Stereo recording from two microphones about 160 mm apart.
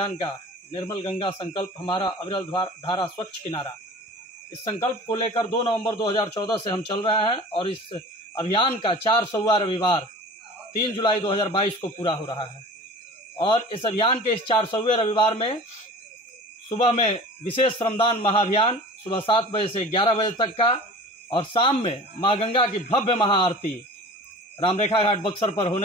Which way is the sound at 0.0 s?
25° left (ahead or behind).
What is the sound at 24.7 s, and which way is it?
A man's voice, 40° left (ahead or behind).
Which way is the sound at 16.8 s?
35° left (ahead or behind).